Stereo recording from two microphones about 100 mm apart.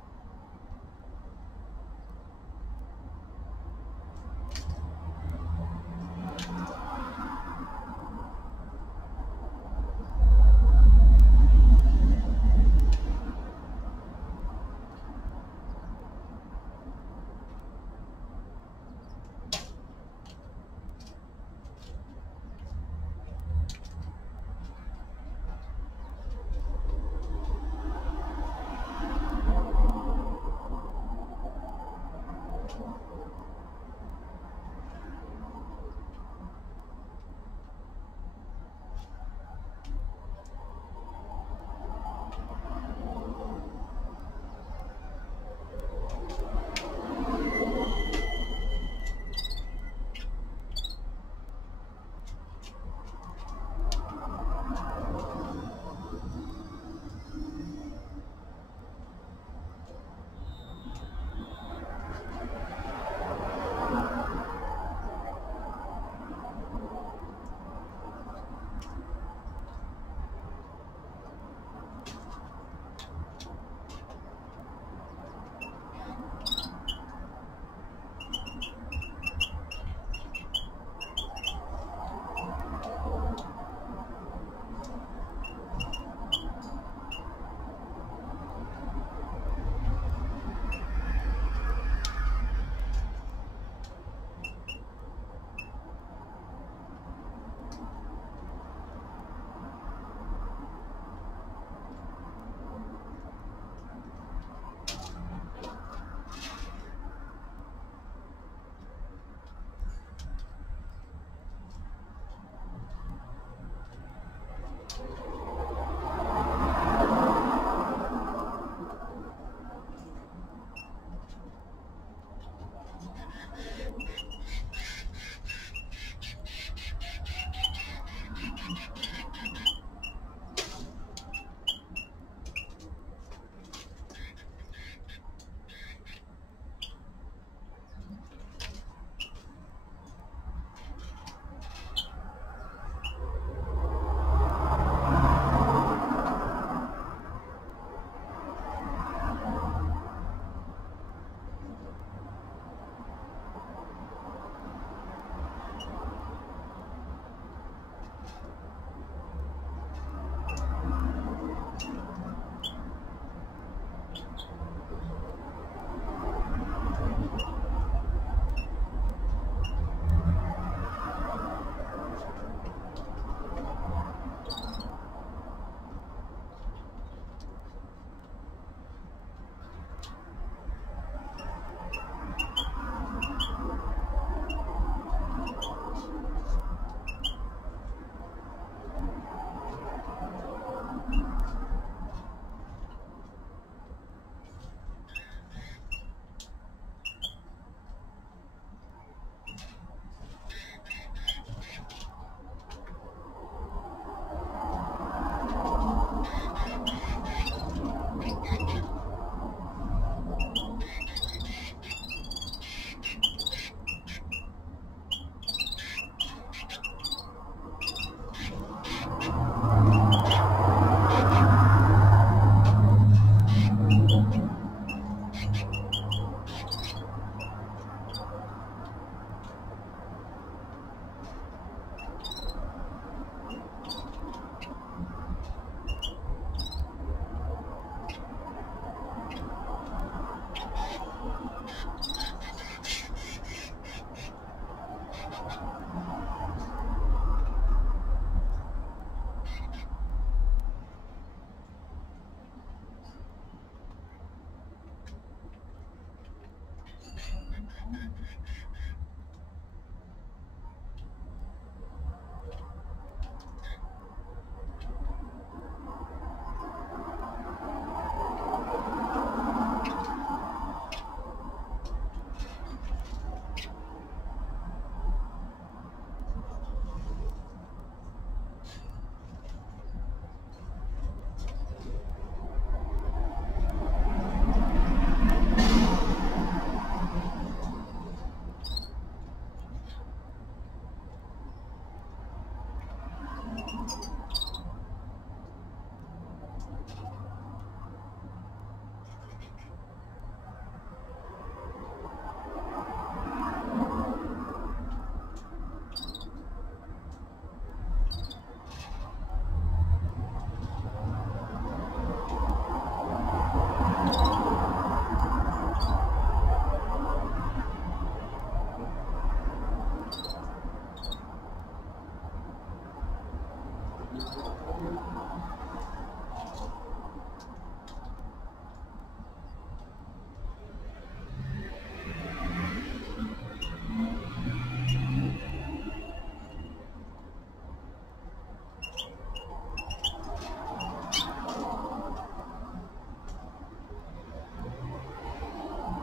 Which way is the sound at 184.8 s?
35° right (ahead or behind).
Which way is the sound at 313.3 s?
25° right (ahead or behind).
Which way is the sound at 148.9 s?
30° right (ahead or behind).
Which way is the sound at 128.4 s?
Centre (ahead or behind).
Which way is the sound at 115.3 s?
45° right (ahead or behind).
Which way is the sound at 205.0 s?
35° right (ahead or behind).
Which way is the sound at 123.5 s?
Centre (ahead or behind).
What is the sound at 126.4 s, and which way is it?
Bird, centre (ahead or behind).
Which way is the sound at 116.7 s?
30° right (ahead or behind).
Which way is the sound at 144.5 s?
30° right (ahead or behind).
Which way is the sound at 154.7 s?
35° right (ahead or behind).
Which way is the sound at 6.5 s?
35° right (ahead or behind).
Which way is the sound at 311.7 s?
40° right (ahead or behind).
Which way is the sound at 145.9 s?
50° right (ahead or behind).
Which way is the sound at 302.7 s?
30° right (ahead or behind).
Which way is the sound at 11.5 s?
30° right (ahead or behind).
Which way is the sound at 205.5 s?
45° right (ahead or behind).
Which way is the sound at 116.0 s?
30° right (ahead or behind).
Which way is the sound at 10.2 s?
50° right (ahead or behind).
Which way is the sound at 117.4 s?
40° right (ahead or behind).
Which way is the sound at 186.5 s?
40° right (ahead or behind).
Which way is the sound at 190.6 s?
50° right (ahead or behind).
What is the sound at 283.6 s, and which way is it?
Vehicle, 35° right (ahead or behind).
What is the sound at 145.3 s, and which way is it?
Music, 30° right (ahead or behind).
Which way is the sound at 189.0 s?
30° right (ahead or behind).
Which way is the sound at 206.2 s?
5° right (ahead or behind).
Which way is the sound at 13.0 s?
35° right (ahead or behind).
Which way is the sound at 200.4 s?
5° right (ahead or behind).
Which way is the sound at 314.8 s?
40° right (ahead or behind).